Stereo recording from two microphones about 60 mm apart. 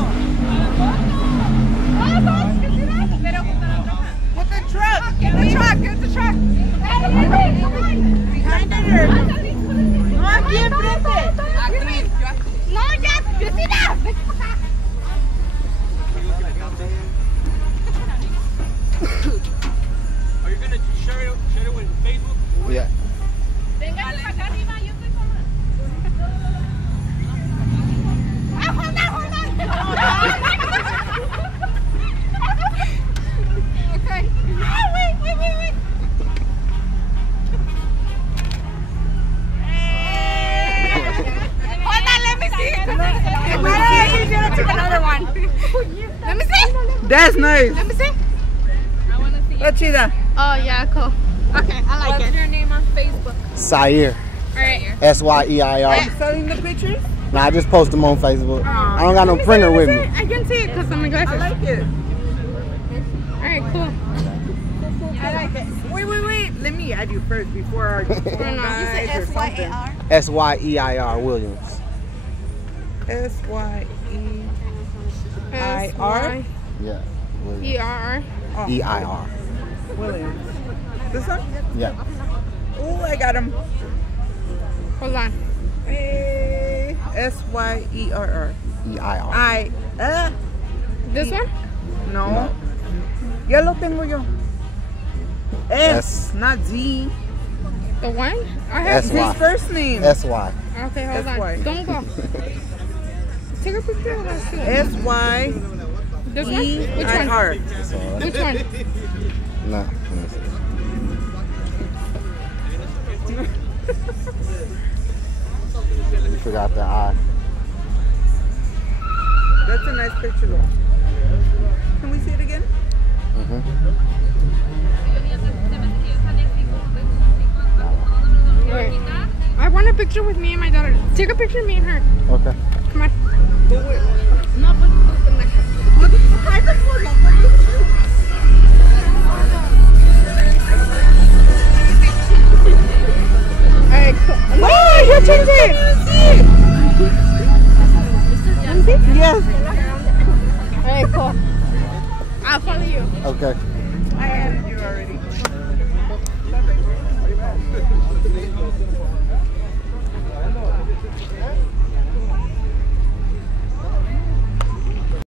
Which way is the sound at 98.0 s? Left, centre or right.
Left.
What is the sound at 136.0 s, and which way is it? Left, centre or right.
Music, left.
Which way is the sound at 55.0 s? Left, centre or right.
Left.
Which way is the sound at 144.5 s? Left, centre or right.
Left.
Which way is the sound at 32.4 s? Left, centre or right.
Centre.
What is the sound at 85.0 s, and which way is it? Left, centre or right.
Speech, left.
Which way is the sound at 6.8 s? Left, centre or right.
Left.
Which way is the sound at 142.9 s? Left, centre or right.
Left.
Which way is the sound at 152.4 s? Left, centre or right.
Left.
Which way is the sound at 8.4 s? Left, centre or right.
Centre.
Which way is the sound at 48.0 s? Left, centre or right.
Centre.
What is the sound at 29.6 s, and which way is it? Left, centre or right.
Hubbub, centre.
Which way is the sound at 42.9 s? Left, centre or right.
Left.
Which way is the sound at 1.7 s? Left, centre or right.
Centre.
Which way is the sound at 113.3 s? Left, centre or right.
Left.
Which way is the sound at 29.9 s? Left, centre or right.
Centre.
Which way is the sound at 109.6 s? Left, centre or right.
Left.